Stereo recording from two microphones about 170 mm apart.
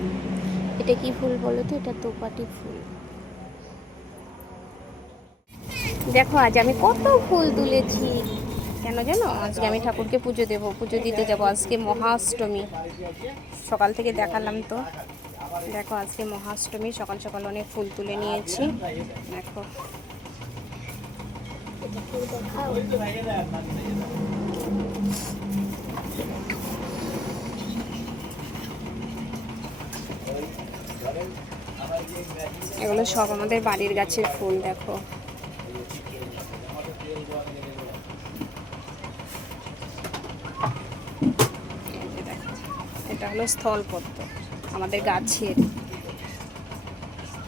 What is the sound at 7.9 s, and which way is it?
A woman's voice, 10° left (ahead or behind).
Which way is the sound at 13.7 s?
15° left (ahead or behind).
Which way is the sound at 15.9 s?
5° right (ahead or behind).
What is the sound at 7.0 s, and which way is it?
Speech, 15° right (ahead or behind).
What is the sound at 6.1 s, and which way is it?
A woman's voice, 10° left (ahead or behind).